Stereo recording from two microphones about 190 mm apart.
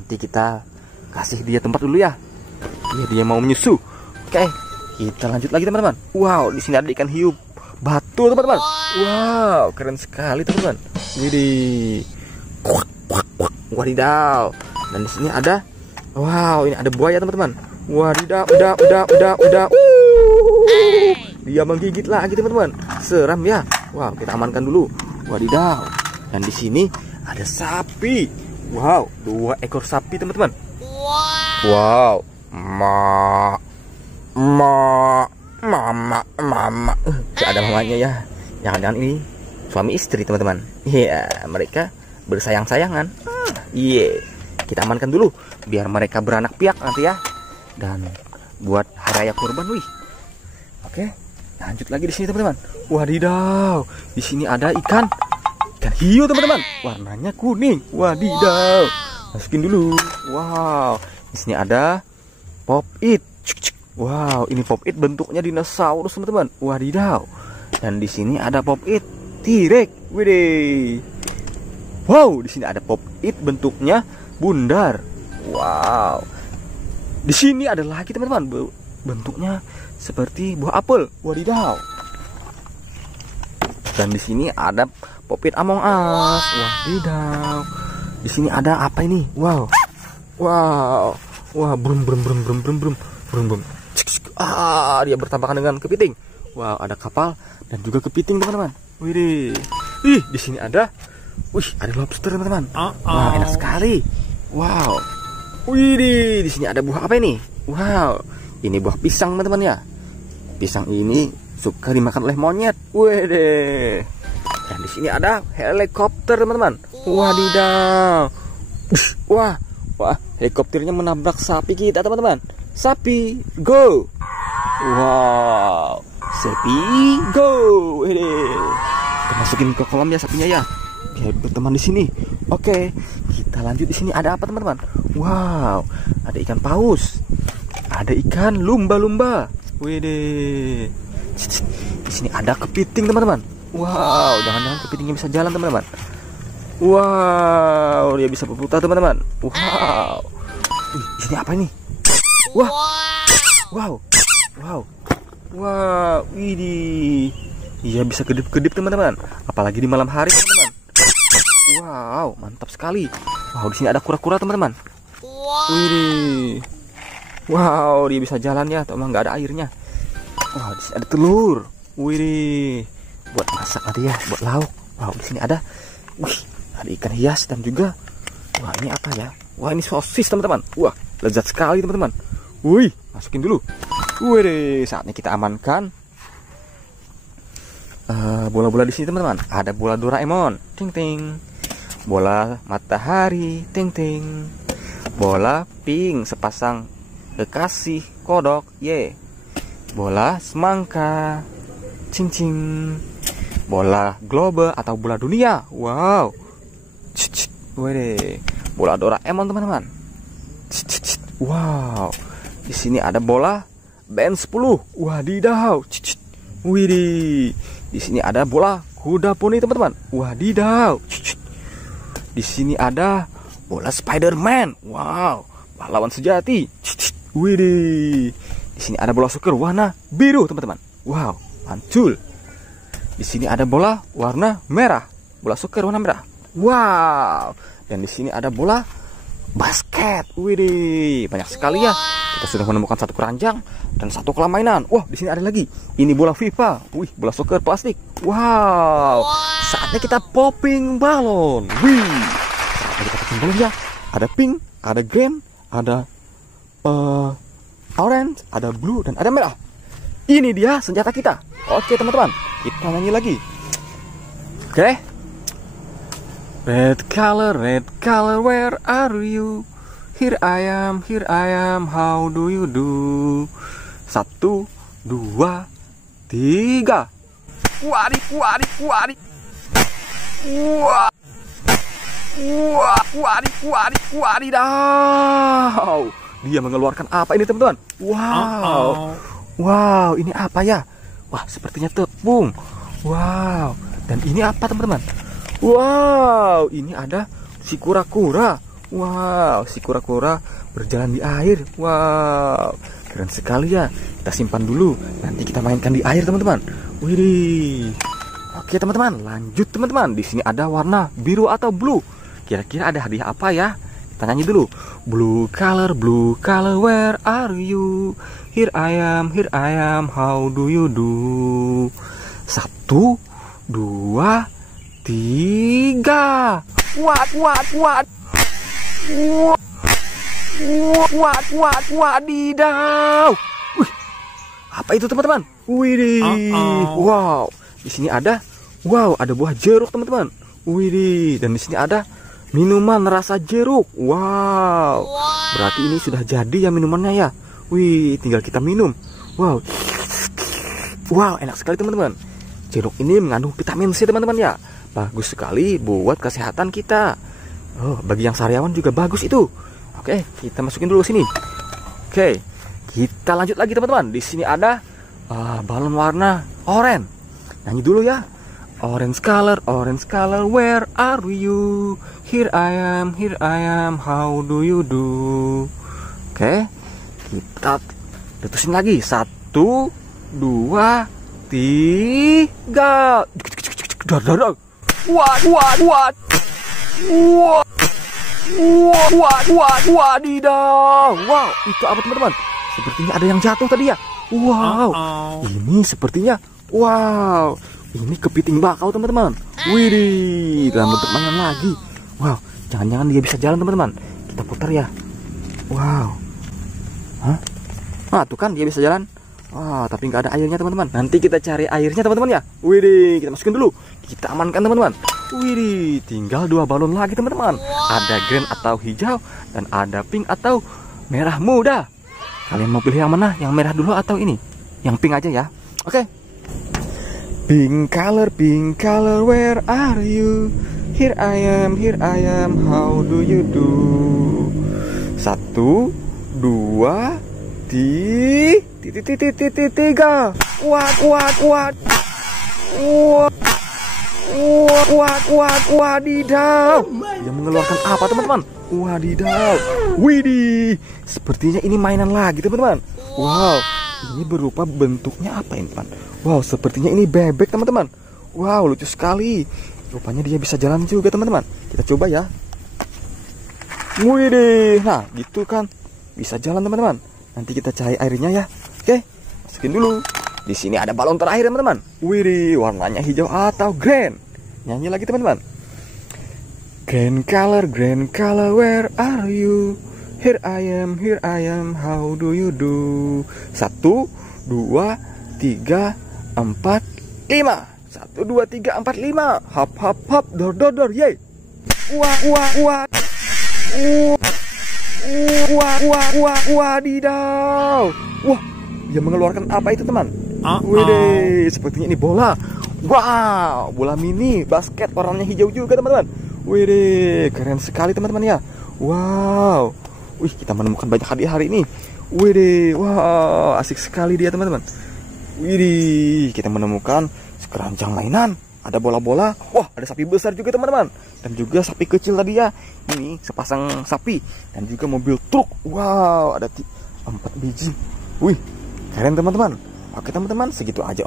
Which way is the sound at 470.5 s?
Centre (ahead or behind).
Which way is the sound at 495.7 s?
10° right (ahead or behind).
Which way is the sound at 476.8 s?
10° right (ahead or behind).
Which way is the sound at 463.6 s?
15° left (ahead or behind).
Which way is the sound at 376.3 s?
15° right (ahead or behind).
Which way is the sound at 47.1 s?
Centre (ahead or behind).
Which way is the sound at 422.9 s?
5° right (ahead or behind).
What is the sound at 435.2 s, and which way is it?
Speech, 5° right (ahead or behind).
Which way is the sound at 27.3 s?
Centre (ahead or behind).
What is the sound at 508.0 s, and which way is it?
A man's voice, 5° right (ahead or behind).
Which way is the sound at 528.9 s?
15° right (ahead or behind).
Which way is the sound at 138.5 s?
5° right (ahead or behind).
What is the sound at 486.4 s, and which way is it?
Speech, 10° right (ahead or behind).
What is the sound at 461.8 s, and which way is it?
Speech, 20° right (ahead or behind).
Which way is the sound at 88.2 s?
15° right (ahead or behind).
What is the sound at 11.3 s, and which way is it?
Speech, 25° left (ahead or behind).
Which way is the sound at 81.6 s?
Centre (ahead or behind).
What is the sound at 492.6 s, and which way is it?
Speech, 10° right (ahead or behind).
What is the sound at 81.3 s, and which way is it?
Speech, 20° right (ahead or behind).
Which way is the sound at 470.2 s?
10° right (ahead or behind).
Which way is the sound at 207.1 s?
5° right (ahead or behind).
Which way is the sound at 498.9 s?
10° right (ahead or behind).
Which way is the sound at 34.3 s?
5° left (ahead or behind).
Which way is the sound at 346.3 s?
10° right (ahead or behind).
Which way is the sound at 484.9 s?
10° right (ahead or behind).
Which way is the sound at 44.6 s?
10° right (ahead or behind).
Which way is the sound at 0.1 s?
15° right (ahead or behind).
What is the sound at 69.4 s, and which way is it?
Speech, 5° right (ahead or behind).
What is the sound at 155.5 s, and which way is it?
Speech, 5° right (ahead or behind).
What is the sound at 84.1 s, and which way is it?
Speech, 15° right (ahead or behind).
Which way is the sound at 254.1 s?
25° right (ahead or behind).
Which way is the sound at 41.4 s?
10° right (ahead or behind).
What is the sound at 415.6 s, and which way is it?
Speech, 5° right (ahead or behind).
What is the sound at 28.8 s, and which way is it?
Speech, 10° left (ahead or behind).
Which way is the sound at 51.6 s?
10° right (ahead or behind).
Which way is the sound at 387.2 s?
Centre (ahead or behind).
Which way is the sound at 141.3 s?
Centre (ahead or behind).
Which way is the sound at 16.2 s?
5° right (ahead or behind).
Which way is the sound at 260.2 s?
Centre (ahead or behind).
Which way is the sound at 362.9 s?
10° right (ahead or behind).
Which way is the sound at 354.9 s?
Centre (ahead or behind).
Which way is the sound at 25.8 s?
Centre (ahead or behind).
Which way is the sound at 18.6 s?
10° right (ahead or behind).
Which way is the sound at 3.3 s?
Centre (ahead or behind).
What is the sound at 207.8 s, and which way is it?
Speech, 10° right (ahead or behind).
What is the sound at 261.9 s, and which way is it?
Speech, centre (ahead or behind).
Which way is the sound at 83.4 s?
30° right (ahead or behind).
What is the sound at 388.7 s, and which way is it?
Speech, centre (ahead or behind).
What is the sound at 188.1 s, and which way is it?
Speech, 20° right (ahead or behind).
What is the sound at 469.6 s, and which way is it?
Speech, centre (ahead or behind).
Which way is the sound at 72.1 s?
5° right (ahead or behind).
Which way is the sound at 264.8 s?
5° right (ahead or behind).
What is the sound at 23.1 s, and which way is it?
Speech, 10° right (ahead or behind).